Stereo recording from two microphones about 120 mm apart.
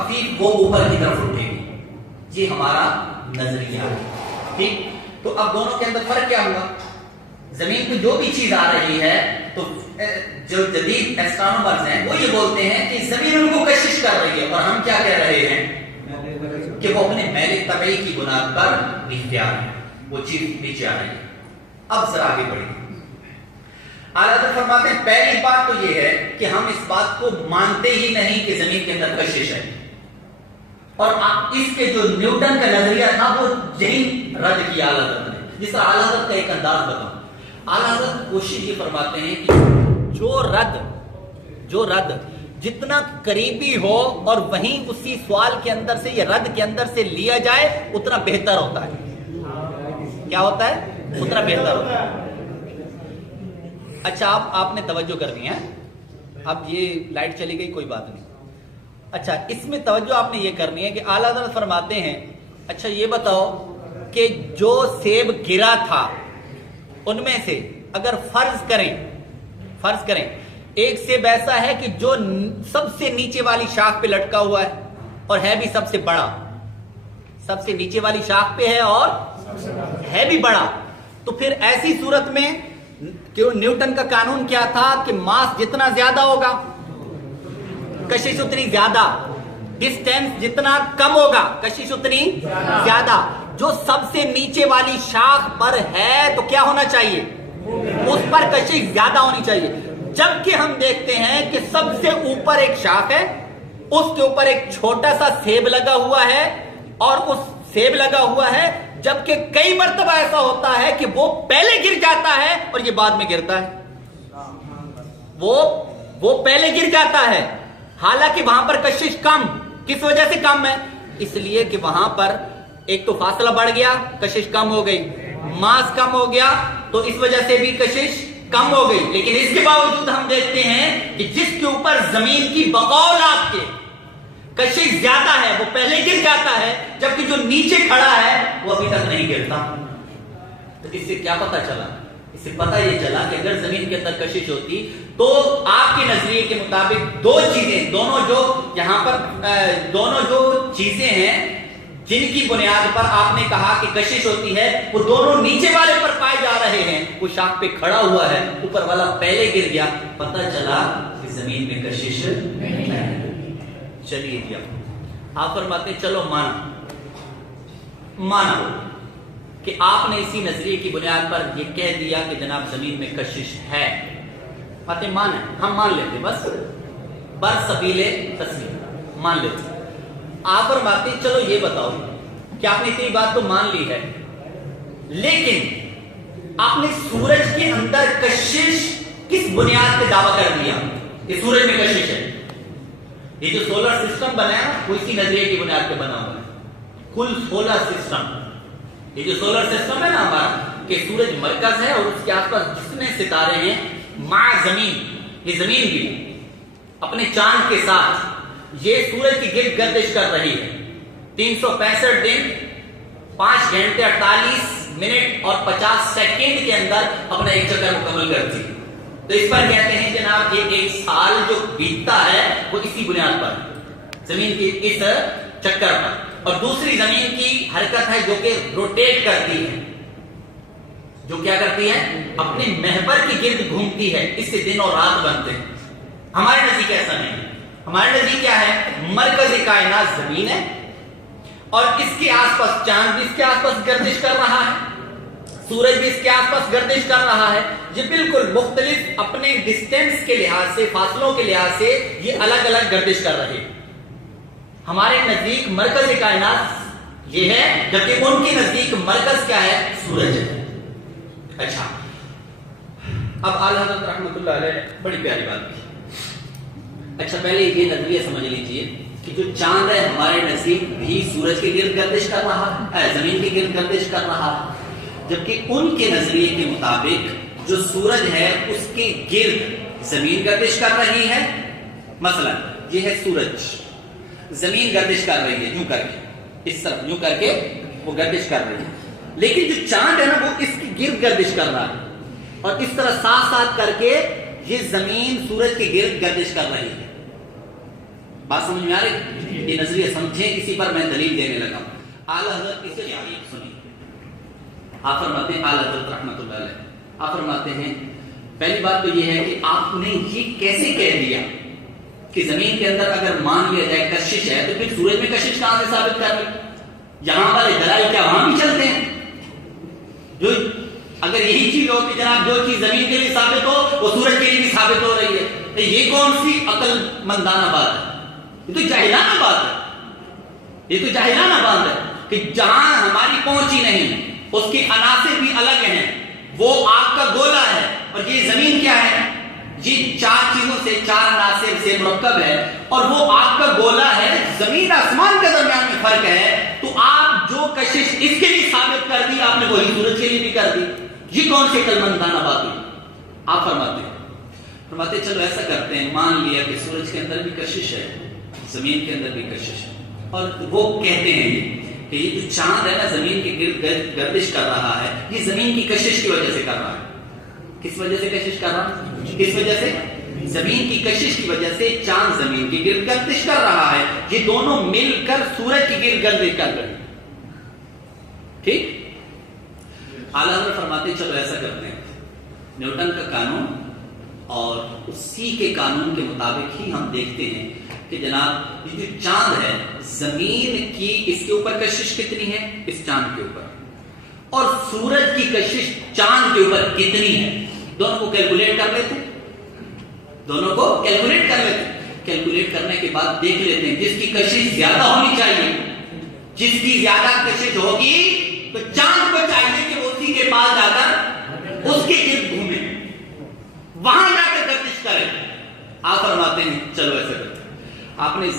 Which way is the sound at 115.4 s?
10° right (ahead or behind).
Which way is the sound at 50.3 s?
20° right (ahead or behind).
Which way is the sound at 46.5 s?
15° right (ahead or behind).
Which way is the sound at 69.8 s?
15° right (ahead or behind).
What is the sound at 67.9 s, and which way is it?
Speech, 20° right (ahead or behind).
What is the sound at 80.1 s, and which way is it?
A woman's voice, 25° right (ahead or behind).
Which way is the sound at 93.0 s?
20° right (ahead or behind).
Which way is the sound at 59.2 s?
15° right (ahead or behind).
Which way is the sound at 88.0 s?
20° right (ahead or behind).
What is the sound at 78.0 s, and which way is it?
Speech, 15° right (ahead or behind).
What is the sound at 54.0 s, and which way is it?
Speech, 15° right (ahead or behind).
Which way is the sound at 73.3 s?
15° right (ahead or behind).